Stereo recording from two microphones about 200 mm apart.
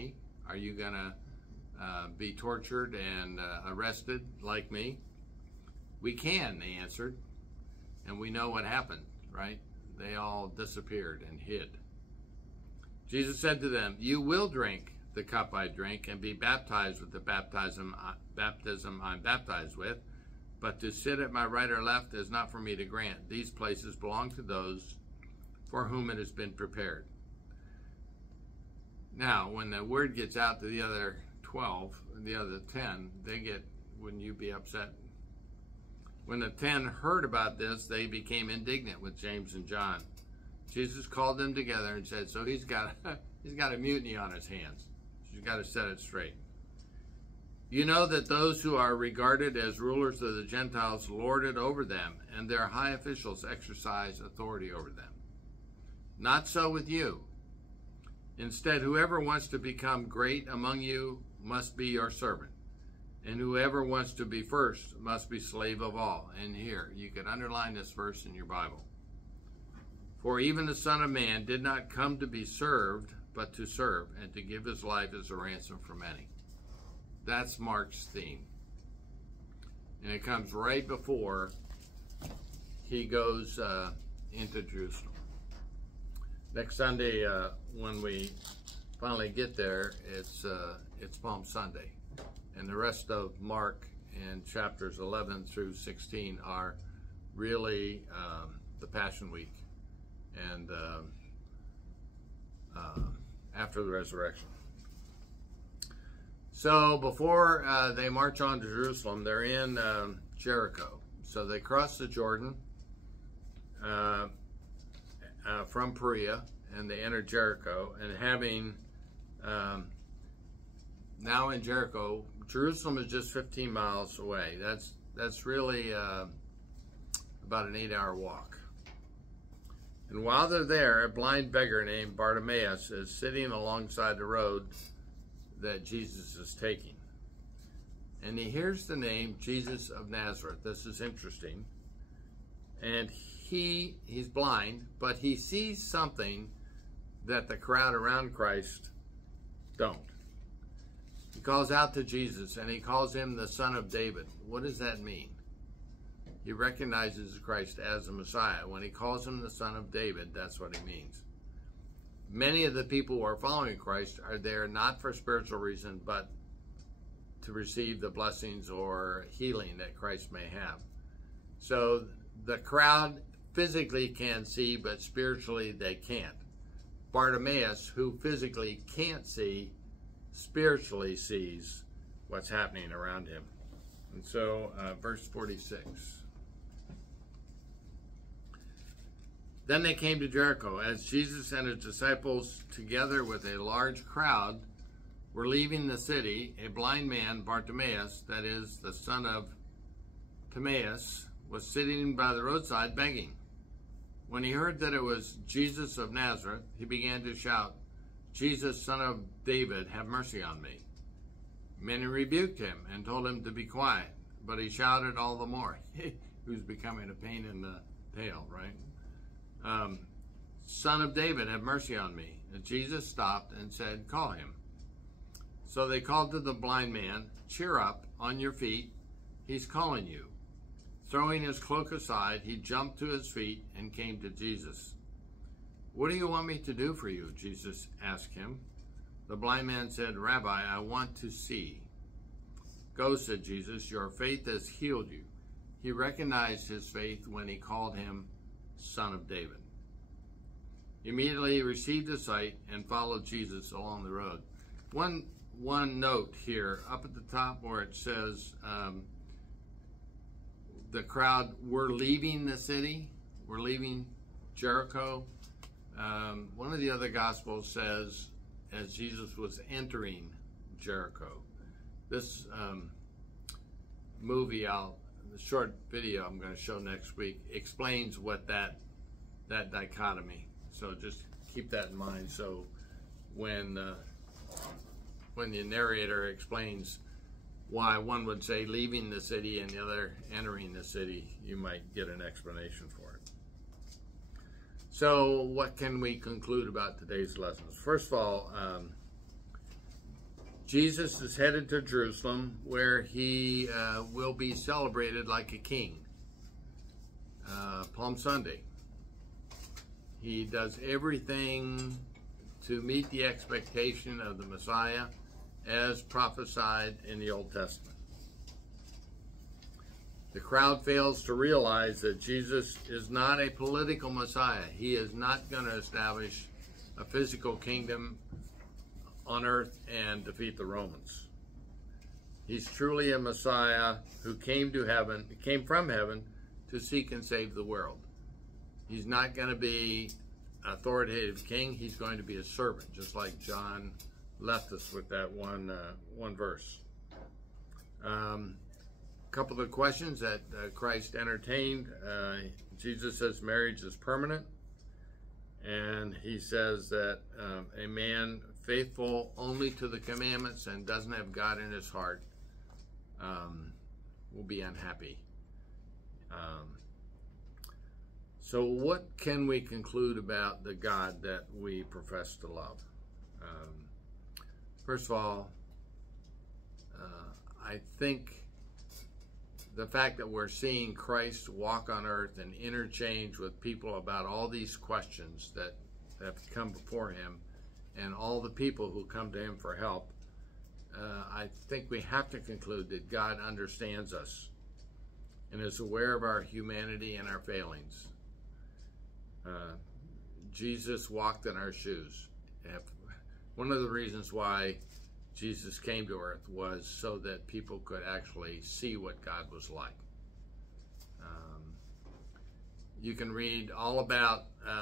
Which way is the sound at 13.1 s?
10° right (ahead or behind).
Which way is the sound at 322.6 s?
10° right (ahead or behind).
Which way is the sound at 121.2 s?
10° right (ahead or behind).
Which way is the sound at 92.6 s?
10° right (ahead or behind).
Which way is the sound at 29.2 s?
10° right (ahead or behind).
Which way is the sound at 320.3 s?
10° right (ahead or behind).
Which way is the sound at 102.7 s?
10° right (ahead or behind).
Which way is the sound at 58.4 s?
10° right (ahead or behind).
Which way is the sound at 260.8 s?
10° right (ahead or behind).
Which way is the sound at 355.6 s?
5° right (ahead or behind).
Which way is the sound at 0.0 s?
10° right (ahead or behind).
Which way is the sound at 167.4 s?
10° right (ahead or behind).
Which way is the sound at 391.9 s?
10° right (ahead or behind).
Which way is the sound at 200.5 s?
10° right (ahead or behind).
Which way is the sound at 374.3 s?
10° right (ahead or behind).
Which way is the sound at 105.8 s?
10° right (ahead or behind).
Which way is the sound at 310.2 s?
10° right (ahead or behind).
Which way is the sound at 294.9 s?
10° right (ahead or behind).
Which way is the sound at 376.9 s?
10° right (ahead or behind).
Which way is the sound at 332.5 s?
10° right (ahead or behind).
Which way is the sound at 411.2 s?
10° right (ahead or behind).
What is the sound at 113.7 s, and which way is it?
Speech, 10° right (ahead or behind).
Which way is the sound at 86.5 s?
10° right (ahead or behind).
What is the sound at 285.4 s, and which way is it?
Speech, 10° right (ahead or behind).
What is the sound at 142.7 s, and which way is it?
Speech, 10° right (ahead or behind).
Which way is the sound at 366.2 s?
10° right (ahead or behind).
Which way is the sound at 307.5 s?
10° right (ahead or behind).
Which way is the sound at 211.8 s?
10° right (ahead or behind).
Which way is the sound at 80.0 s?
10° right (ahead or behind).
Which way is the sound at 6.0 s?
10° right (ahead or behind).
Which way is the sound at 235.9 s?
10° right (ahead or behind).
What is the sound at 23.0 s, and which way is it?
Speech, 5° right (ahead or behind).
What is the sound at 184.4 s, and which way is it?
Speech, 10° right (ahead or behind).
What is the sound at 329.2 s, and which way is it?
Speech, 10° right (ahead or behind).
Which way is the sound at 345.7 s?
10° right (ahead or behind).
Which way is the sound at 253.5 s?
10° right (ahead or behind).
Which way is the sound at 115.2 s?
10° right (ahead or behind).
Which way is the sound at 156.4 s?
10° right (ahead or behind).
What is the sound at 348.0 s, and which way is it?
Speech, 10° right (ahead or behind).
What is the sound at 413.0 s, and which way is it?
Speech, 10° right (ahead or behind).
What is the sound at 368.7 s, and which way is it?
Speech, 10° right (ahead or behind).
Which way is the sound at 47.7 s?
10° right (ahead or behind).